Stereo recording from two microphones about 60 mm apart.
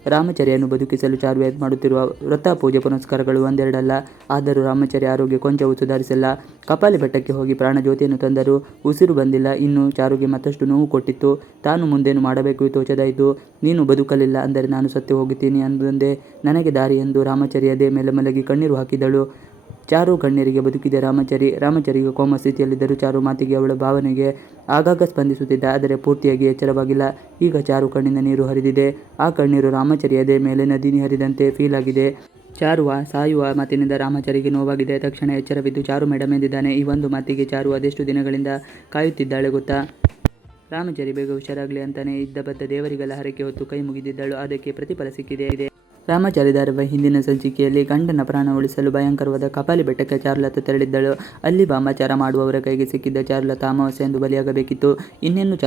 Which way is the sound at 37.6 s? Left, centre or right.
Left.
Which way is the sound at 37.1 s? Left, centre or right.
Left.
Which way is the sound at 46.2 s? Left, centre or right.
Right.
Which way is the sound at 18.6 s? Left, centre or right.
Right.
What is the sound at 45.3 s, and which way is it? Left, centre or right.
Speech, left.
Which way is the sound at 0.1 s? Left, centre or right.
Right.